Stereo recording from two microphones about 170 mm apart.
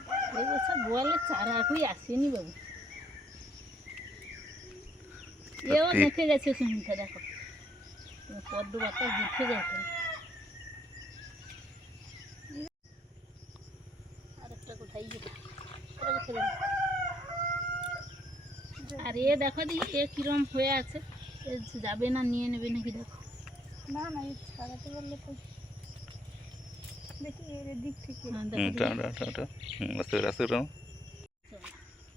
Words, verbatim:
এই বছর গোয়ালের চারা এখনই আসেনি বাবু। এও দেখে গেছে সুমিতা, দেখো পদ্ম পাতা দেখে গেছে। আরেকটা কোথায় গেল? আর এ দেখো দি এ কিরম হয়ে আছে, যাবে না নিয়ে নেবে নাকি? দেখো না না এই ছাড়াতে বললে তো দেখি এর দিক থেকে।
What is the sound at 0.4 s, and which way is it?
Speech, 25° right (ahead or behind).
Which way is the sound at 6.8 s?
15° right (ahead or behind).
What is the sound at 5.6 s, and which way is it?
Speech, 5° left (ahead or behind).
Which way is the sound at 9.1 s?
10° left (ahead or behind).